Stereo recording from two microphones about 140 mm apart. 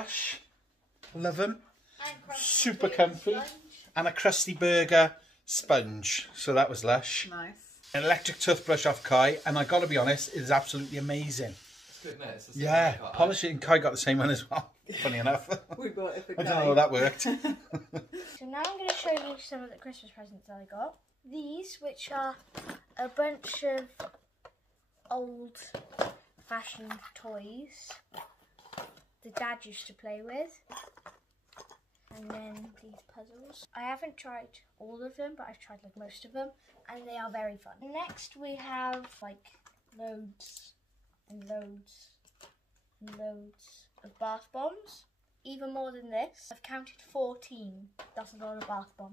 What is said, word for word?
Love them. Super comfy. And a Krusty Burger sponge. So that was lush. Nice. An electric toothbrush off Kai, and I got to be honest, it's absolutely amazing. It's good, isn't it? It's the same yeah, polish it, and Kai got the same one as well. Funny enough. We bought it for Kai. I don't know how that worked. So now I'm going to show you some of the Christmas presents that I got. These, which are a bunch of old-fashioned toys the dad used to play with. And then these puzzles. I haven't tried all of them, but I've tried like most of them, and they are very fun. Next we have like loads and loads and loads of bath bombs. Even more than this. I've counted fourteen. That's a lot of bath bombs.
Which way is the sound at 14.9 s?
30° left (ahead or behind).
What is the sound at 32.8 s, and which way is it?
Speech, centre (ahead or behind).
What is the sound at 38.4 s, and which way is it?
Speech, 15° left (ahead or behind).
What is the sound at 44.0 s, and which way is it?
Speech, 5° left (ahead or behind).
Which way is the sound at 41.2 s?
Centre (ahead or behind).